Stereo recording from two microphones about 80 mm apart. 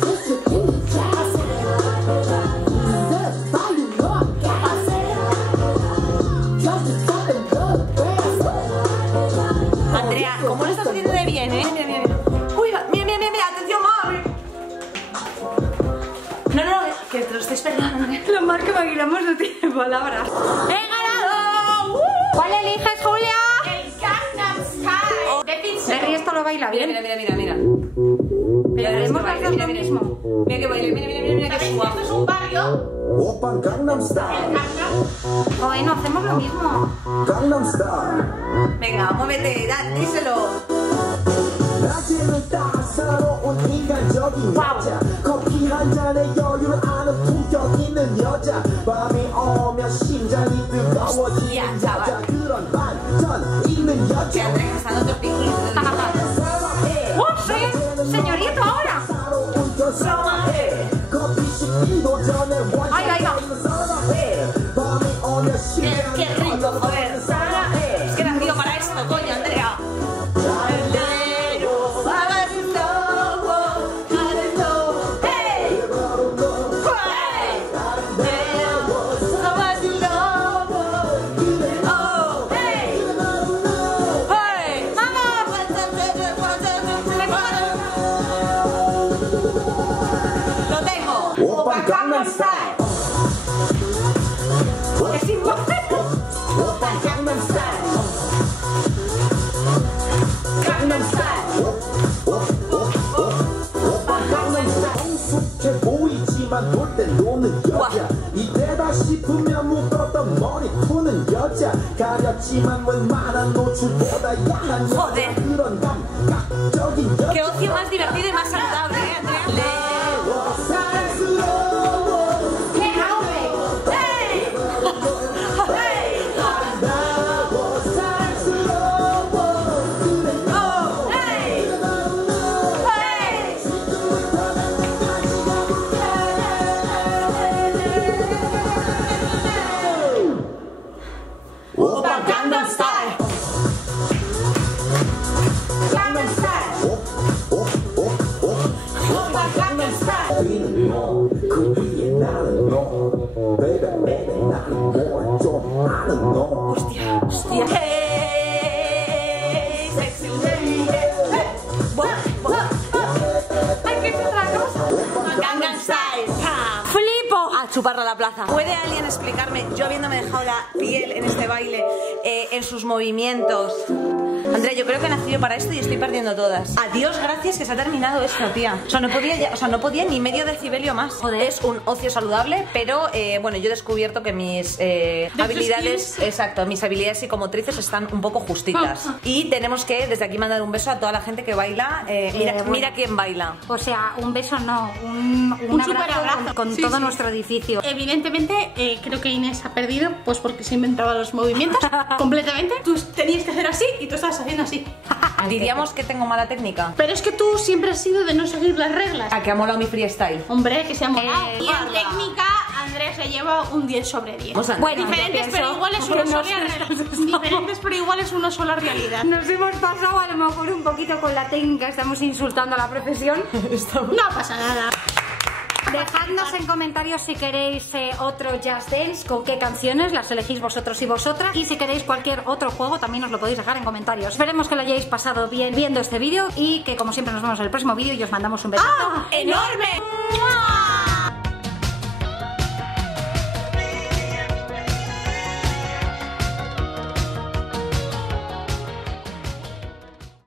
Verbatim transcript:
Andrea, ¿cómo lo estás haciendo de bien, eh? Mira, mira, mira. Uy, mira, mira, mira, mira, atención, mami. No, no, no, que te lo estáis perdiendo. Lo más que maquilamos no tiene palabras. ¡He ganado! Uh. ¿Cuál eliges, Julia? El Gangnam Style de Pixar. Berry esto lo baila bien. Mira, mira, mira, mira. Pero haremos las dos lo mismo. Mira que baile, mira, mira, mira, mira que suave. Esto es un barrio. Opa, Gangnam Style. Bueno, hacemos lo mismo. Gangnam Style. Venga, muévete, da, díselo. Hostia, chaval. Que Andrea está dando pículos. ¡Oh, sí! ¡Señorito, ahora! ¡Ay, ay, ay! ¡Qué rico, joder! Es que nació para esto, coño, Andrea. Gangnam Style. Es importante. Gangnam Style. Gangnam Style. Gangnam Style. 보이지만 놀 때 노는 여자. 이때다 싶으면 묶었던 머리 푸는 여자. 가렸지만 웬만한 노출보다 야한 여자. 그런 감각적인 여자. Qué ocio más divertido y más saludable, ¿eh, Andrea? Gangnam Style. Gangnam Style. Opa, Gangnam Style. 그 위에 나는 너. Baby, baby, 나는 뭘 좀 아는 너. Hostia, hostia. Hey, sexy lady. Hey, what, what? Ay, qué otra cosa. Gangnam Style. Flipo. A chuparla a la plaza. ¿Puede alguien explicarme, yo habiéndome dejado la piel en este baile, eh, en sus movimientos? Andrea, yo creo que he nacido para esto y estoy perdiendo todas. Adiós, gracias que se ha terminado esto, tía. O sea, no podía, ya, o sea, no podía ni medio decibelio más. Joder, es un ocio saludable, pero eh, bueno, yo he descubierto que mis eh, habilidades, exacto, mis habilidades psicomotrices están un poco justitas. Y tenemos que desde aquí mandar un beso a toda la gente que baila. Eh, mira, eh, bueno. mira quién baila. O sea, un beso no, un, un, un super abrazo con, con sí, todo sí. nuestro edificio. Evidentemente, eh, creo que Inés ha perdido, pues porque se inventaba los movimientos completamente. Tú tenías que hacer así y tú estabas haciendo así. Diríamos que tengo mala técnica. Pero es que tú siempre has sido de no seguir las reglas. ¿A que ha molado mi freestyle? Hombre, que se ha molado. Eh, y en técnica, Andrea se lleva un diez sobre diez. O sea, bueno, diferentes pero iguales una sola realidad. Diferentes pero iguales una sola realidad. Nos hemos pasado a lo mejor un poquito con la técnica. Estamos insultando a la profesión. No pasa nada. Dejadnos en comentarios si queréis eh, otro Just Dance, con qué canciones las elegís vosotros y vosotras. Y si queréis cualquier otro juego también os lo podéis dejar en comentarios. Esperemos que lo hayáis pasado bien viendo este vídeo y que como siempre nos vemos en el próximo vídeo y os mandamos un besazo ¡Ah, enorme!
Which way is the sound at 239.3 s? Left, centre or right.
Right.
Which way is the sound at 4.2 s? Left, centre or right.
Centre.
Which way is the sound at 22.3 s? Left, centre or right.
Centre.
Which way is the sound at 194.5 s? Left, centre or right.
Left.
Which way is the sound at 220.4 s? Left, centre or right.
Left.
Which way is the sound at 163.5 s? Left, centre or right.
Centre.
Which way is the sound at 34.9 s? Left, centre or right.
Centre.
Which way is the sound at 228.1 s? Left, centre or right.
Left.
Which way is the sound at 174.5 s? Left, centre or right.
Centre.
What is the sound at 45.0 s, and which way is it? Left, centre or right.
Music, centre.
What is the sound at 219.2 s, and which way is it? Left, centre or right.
Music, left.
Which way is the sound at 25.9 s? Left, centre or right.
Centre.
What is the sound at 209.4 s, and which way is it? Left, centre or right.
A woman's voice, centre.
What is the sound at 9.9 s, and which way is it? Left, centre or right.
Music, right.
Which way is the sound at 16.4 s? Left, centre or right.
Centre.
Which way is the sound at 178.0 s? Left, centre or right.
Right.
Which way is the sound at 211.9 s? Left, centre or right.
Centre.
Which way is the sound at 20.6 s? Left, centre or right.
Left.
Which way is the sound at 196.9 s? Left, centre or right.
Left.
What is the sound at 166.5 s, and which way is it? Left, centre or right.
Music, centre.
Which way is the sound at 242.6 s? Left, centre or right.
Centre.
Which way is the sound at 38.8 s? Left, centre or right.
Centre.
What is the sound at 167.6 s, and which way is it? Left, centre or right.
Speech, right.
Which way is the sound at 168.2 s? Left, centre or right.
Right.